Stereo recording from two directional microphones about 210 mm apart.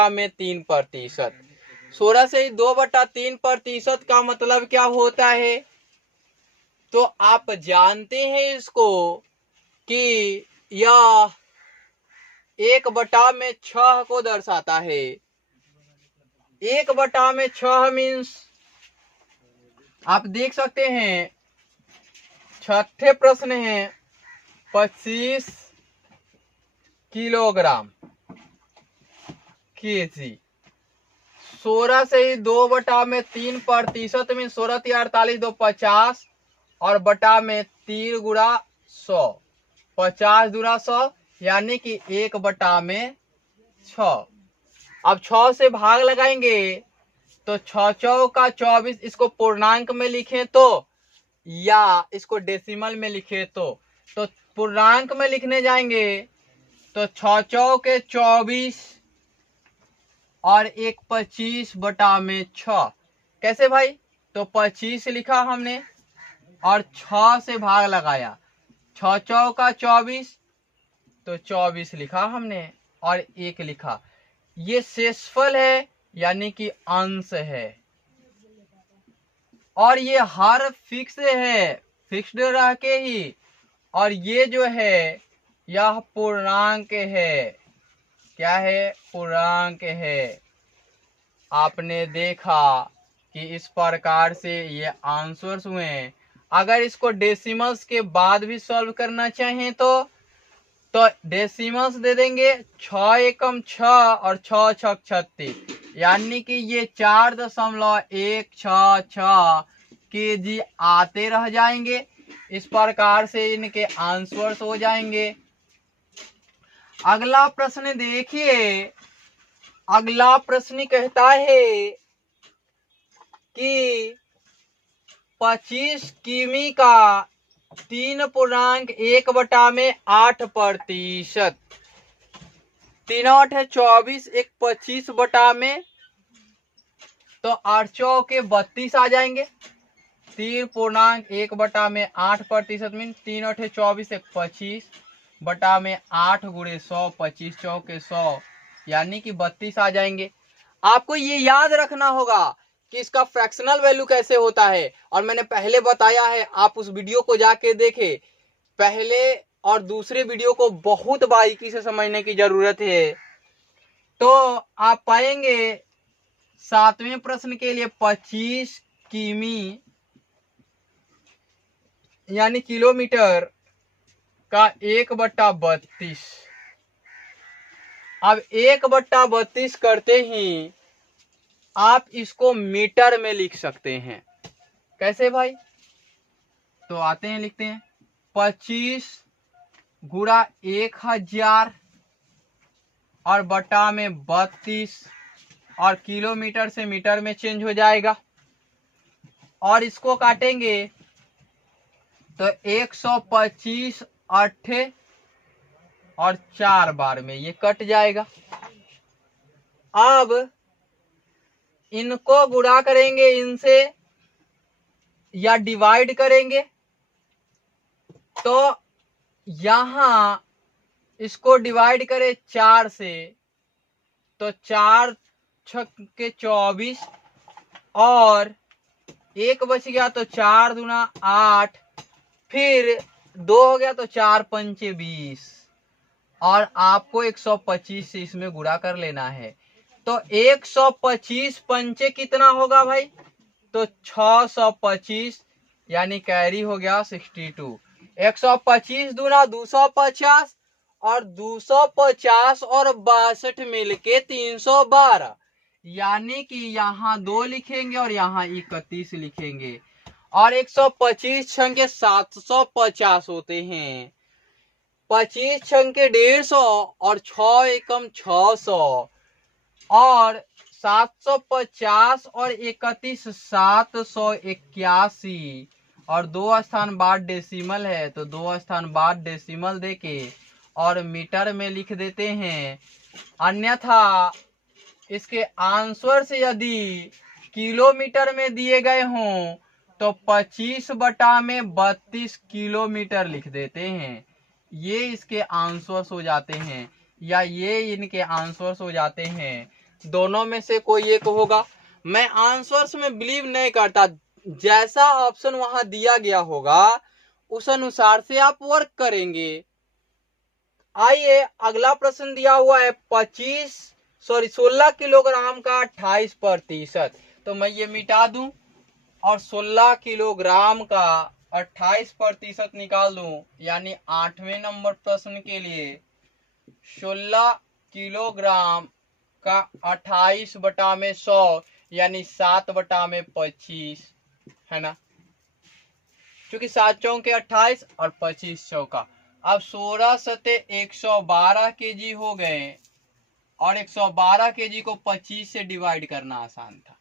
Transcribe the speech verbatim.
में तीन प्रतिशत। सोलह से दो बटा तीन प्रतिशत का मतलब क्या होता है? तो आप जानते हैं इसको कि यह एक बटा में छह को दर्शाता है। एक बटा में छह मीन्स आप देख सकते हैं, छठे प्रश्न है पच्चीस किलोग्राम केजी। सोलह से ही दो बटा में तीन प्रतिशत में सोलह तीन अड़तालीस दो पचास और बटा में तीन गुणा सौ, पचास गुणा सौ यानी कि एक बटा में छ। अब छ से भाग लगाएंगे तो छ चौ का चौबीस, इसको पूर्णांक में लिखें तो या इसको डेसिमल में लिखे तो तो पूर्णांक में लिखने जाएंगे तो छ चौ के चौबीस और एक पच्चीस बटा में छ। कैसे भाई? तो पच्चीस लिखा हमने और छ से भाग लगाया, छ चौ का चौबीस तो चौबीस लिखा हमने और एक लिखा। ये शेषफल है यानी कि अंश है और ये हर फिक्स है, फिक्स्ड रह के ही, और ये जो है यह पूर्णांक है। क्या है? पूर्णांक है। आपने देखा कि इस प्रकार से ये आंसर्स हुए। अगर इसको डेसिमल्स के बाद भी सॉल्व करना चाहें तो तो डेसिमल्स दे देंगे, छ एकम छ और छ छक छत्तीस, यानी कि ये चार दशमलव एक छ छ के जी आते रह जाएंगे। इस प्रकार से इनके आंसर्स हो जाएंगे। अगला प्रश्न देखिए, अगला प्रश्न कहता है कि पच्चीस किमी का तीन पूर्णांक एक बटा में आठ प्रतिशत, तीन आठ है चौबीस, एक पच्चीस बटा में, तो आठ चौ के बत्तीस आ जाएंगे। तीन पूर्णांक एक बटा में आठ प्रतिशत मीन तीन आठ है चौबीस, एक पच्चीस बटा में आठ गुणे सौ, पच्चीस चौके सौ यानी कि बत्तीस आ जाएंगे। आपको ये याद रखना होगा कि इसका फ्रैक्शनल वैल्यू कैसे होता है, और मैंने पहले बताया है, आप उस वीडियो को जाके देखें। पहले और दूसरे वीडियो को बहुत बारीकी से समझने की जरूरत है। तो आप पाएंगे सातवें प्रश्न के लिए पच्चीस किमी यानी किलोमीटर का एक बट्टा बत्तीस। अब एक बट्टा बत्तीस करते ही आप इसको मीटर में लिख सकते हैं। कैसे भाई? तो आते हैं, लिखते हैं पच्चीस गुणा एक हजार और बटा में बत्तीस और किलोमीटर से मीटर में चेंज हो जाएगा। और इसको काटेंगे तो एक सौ पच्चीस अट्ठे और चार बार में ये कट जाएगा। अब इनको गुणा करेंगे इनसे या डिवाइड करेंगे तो यहां इसको डिवाइड करें चार से तो चार छक्के चौबीस और एक बच गया तो चार दूना आठ, फिर दो हो गया तो चार पंचे बीस और आपको एक सौ पच्चीस से इसमें गुणा कर लेना है। तो एक सौ पच्चीस पंचे कितना होगा भाई? तो छह सौ पच्चीस यानी कैरी हो गया बासठ। एक सौ पच्चीस दूना दो सौ पचास और दो सौ पचास और बासठ मिलके तीन सौ बारह, यानी कि यहाँ दो लिखेंगे और यहाँ इकतीस लिखेंगे। और एक सौ पच्चीस छंके सात सौ पचास होते हैं, पच्चीस छंके डेढ़ सौ और छह एकम छह सौ और सात सौ पचास और इकतीस सात सौ इक्यासी और दो स्थान बाद डेसिमल है तो दो स्थान बाद डेसिमल देके और मीटर में लिख देते हैं। अन्यथा इसके आंसर से यदि किलोमीटर में दिए गए हों तो पच्चीस बटा में बत्तीस किलोमीटर लिख देते हैं। ये इसके आंसर्स हो जाते हैं या ये इनके आंसर्स हो जाते हैं। दोनों में से कोई एक होगा। मैं आंसर्स में बिलीव नहीं करता, जैसा ऑप्शन वहां दिया गया होगा उस अनुसार से आप वर्क करेंगे। आइए अगला प्रश्न दिया हुआ है पच्चीस सॉरी सोलह किलोग्राम का अट्ठाईस प्रतिशत। तो मैं ये मिटा दूं और सोलह किलोग्राम का अट्ठाईस प्रतिशत निकाल दूं, यानी आठवें नंबर प्रश्न के लिए सोलह किलोग्राम का अट्ठाईस बटा में सौ यानी सात बटा में पच्चीस है ना, क्योंकि सात चौके अट्ठाईस और पच्चीस चौका। अब सोलह सते एक सौ बारह के जी हो गए और एक सौ बारह के जी को पच्चीस से डिवाइड करना आसान था।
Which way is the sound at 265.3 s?
15° right (ahead or behind).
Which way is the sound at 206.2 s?
5° left (ahead or behind).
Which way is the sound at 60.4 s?
Centre (ahead or behind).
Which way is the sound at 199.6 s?
5° left (ahead or behind).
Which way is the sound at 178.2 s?
Centre (ahead or behind).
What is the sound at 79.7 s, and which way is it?
Speech, 5° left (ahead or behind).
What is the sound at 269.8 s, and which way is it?
Speech, centre (ahead or behind).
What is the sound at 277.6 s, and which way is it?
Speech, 5° left (ahead or behind).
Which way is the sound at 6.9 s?
35° right (ahead or behind).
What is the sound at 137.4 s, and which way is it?
Speech, centre (ahead or behind).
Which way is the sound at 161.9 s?
15° right (ahead or behind).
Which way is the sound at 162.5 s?
5° right (ahead or behind).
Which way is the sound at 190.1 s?
5° left (ahead or behind).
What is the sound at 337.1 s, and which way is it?
A man's voice, 20° right (ahead or behind).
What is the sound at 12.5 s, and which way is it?
Speech, 20° right (ahead or behind).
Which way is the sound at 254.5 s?
25° right (ahead or behind).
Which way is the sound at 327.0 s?
20° right (ahead or behind).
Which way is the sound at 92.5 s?
5° right (ahead or behind).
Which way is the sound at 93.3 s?
Centre (ahead or behind).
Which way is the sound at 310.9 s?
15° right (ahead or behind).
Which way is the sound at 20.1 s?
5° right (ahead or behind).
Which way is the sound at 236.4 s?
Centre (ahead or behind).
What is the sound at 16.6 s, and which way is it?
A man's voice, 10° right (ahead or behind).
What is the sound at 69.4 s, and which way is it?
Speech, centre (ahead or behind).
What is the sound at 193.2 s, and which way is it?
Speech, 5° left (ahead or behind).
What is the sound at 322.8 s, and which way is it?
Speech, 25° right (ahead or behind).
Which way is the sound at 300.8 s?
15° right (ahead or behind).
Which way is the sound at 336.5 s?
35° right (ahead or behind).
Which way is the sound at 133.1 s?
10° right (ahead or behind).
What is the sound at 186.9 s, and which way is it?
Speech, 5° left (ahead or behind).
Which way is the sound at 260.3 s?
5° left (ahead or behind).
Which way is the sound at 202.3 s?
5° left (ahead or behind).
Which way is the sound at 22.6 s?
5° right (ahead or behind).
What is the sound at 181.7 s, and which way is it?
Speech, 5° right (ahead or behind).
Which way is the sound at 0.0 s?
25° right (ahead or behind).